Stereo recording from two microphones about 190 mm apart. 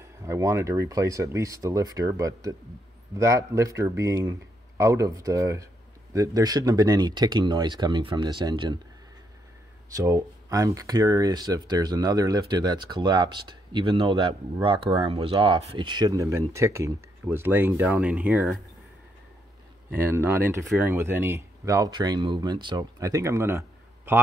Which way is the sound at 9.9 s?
15° right (ahead or behind).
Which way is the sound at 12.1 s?
20° right (ahead or behind).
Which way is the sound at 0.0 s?
15° right (ahead or behind).